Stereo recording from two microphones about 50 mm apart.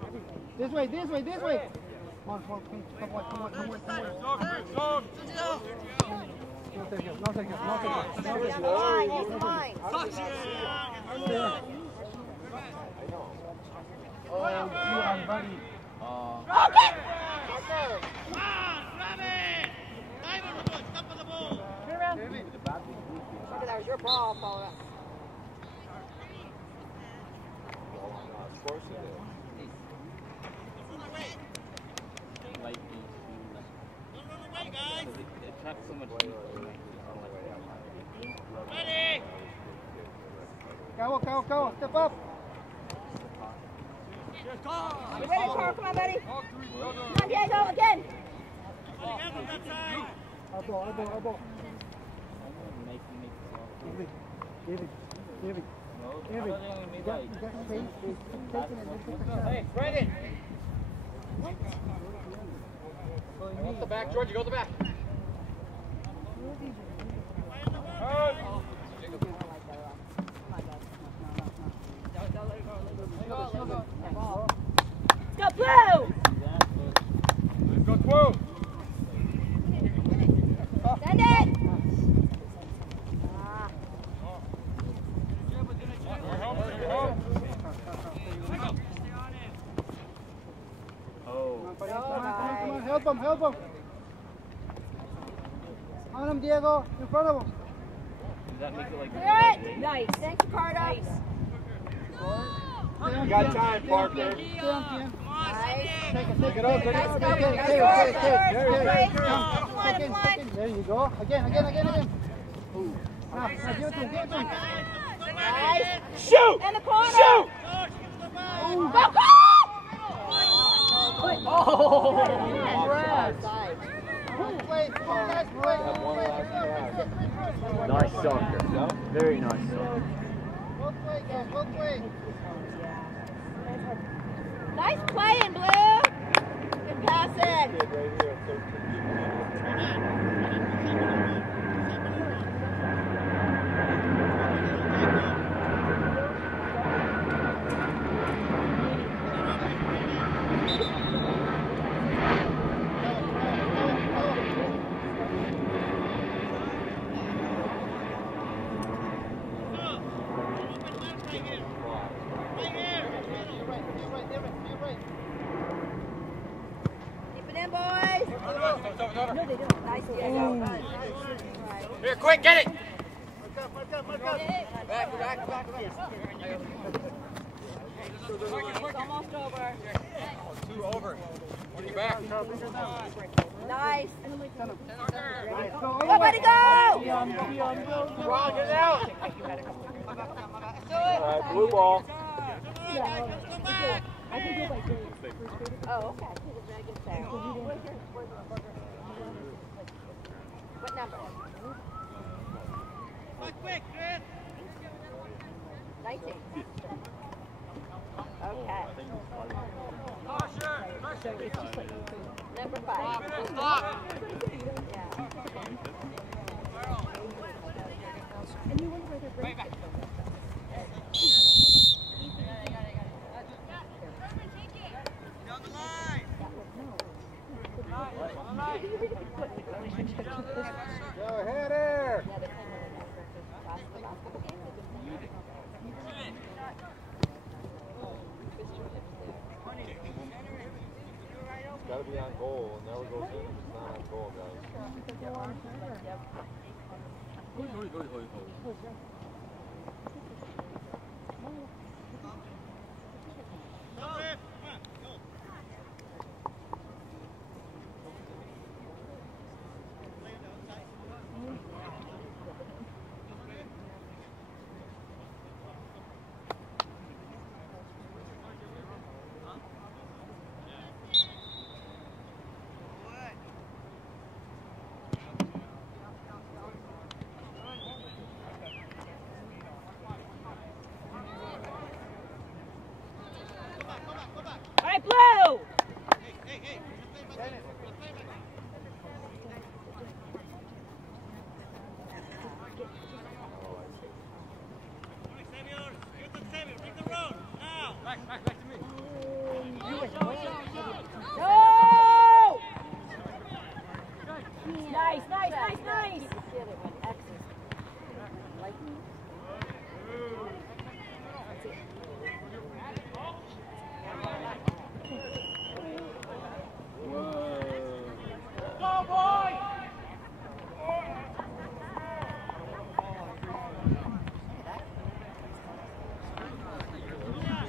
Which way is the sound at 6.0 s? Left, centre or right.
Centre.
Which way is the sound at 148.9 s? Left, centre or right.
Centre.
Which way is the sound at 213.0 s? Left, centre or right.
Centre.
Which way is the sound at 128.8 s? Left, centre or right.
Centre.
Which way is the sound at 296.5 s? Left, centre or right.
Centre.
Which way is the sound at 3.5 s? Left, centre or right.
Centre.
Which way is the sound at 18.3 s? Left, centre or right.
Right.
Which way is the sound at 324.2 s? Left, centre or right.
Right.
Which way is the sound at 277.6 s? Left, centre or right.
Centre.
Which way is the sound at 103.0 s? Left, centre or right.
Right.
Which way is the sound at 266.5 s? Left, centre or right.
Right.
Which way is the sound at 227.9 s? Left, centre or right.
Centre.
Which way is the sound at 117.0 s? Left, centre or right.
Right.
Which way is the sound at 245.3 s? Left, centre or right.
Centre.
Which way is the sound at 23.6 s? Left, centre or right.
Right.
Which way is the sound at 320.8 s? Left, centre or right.
Centre.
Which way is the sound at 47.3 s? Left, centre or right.
Right.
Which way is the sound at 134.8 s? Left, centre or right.
Right.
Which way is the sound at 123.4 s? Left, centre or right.
Right.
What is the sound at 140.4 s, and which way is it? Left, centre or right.
Vehicle, right.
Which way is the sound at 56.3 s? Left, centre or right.
Left.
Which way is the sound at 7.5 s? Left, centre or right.
Right.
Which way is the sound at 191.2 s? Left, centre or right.
Right.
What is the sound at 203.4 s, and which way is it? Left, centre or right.
Speech, right.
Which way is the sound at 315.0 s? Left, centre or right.
Right.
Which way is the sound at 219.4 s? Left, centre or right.
Centre.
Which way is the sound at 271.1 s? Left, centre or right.
Centre.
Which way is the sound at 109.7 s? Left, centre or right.
Right.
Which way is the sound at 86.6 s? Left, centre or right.
Centre.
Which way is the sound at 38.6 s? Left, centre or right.
Centre.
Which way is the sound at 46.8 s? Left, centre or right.
Left.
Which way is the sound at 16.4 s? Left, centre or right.
Right.